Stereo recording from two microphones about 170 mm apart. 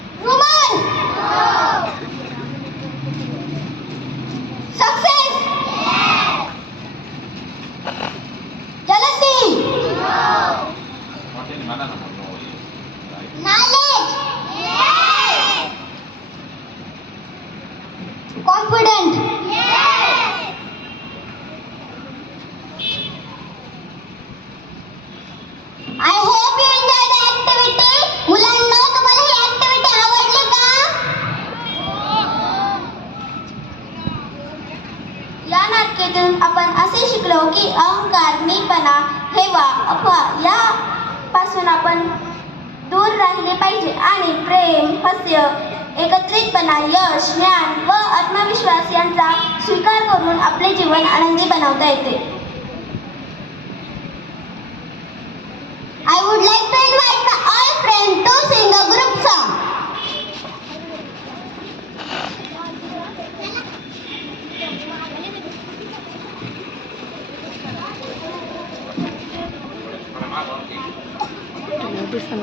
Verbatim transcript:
রুমাল success jealousy knowledge yes confident yes I hope you enjoy the activity. मुलांनो तुम्हाला ही activity आवडली का? या नाटकातून आपण असे शिकलो की अहंकार, मीपणा, हेवा, अफवा या पासून आपण दूर राहिले पाहिजे आणि प्रेम, हास्य, एकत्रितपणा, यश, ज्ञान व आत्मविश्वास यांचा स्वीकार करून आपले जीवन आनंदी बनवता येते. I would like to invite my all friends to sing a group song.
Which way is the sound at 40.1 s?
15° left (ahead or behind).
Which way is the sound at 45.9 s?
15° left (ahead or behind).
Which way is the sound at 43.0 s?
15° left (ahead or behind).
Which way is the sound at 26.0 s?
15° left (ahead or behind).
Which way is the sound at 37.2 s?
15° left (ahead or behind).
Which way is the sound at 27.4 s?
15° left (ahead or behind).